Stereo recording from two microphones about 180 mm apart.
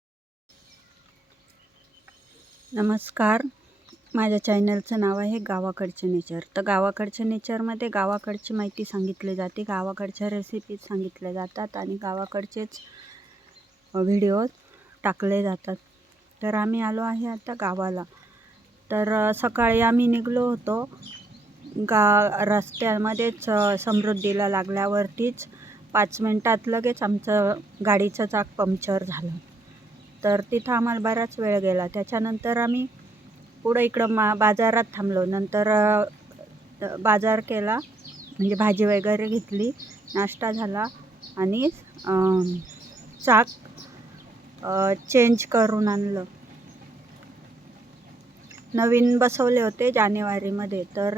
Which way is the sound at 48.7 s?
15° right (ahead or behind).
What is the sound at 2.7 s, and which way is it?
Speech, 10° right (ahead or behind).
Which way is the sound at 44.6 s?
15° right (ahead or behind).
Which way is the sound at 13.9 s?
20° right (ahead or behind).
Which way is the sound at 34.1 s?
15° right (ahead or behind).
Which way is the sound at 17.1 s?
15° right (ahead or behind).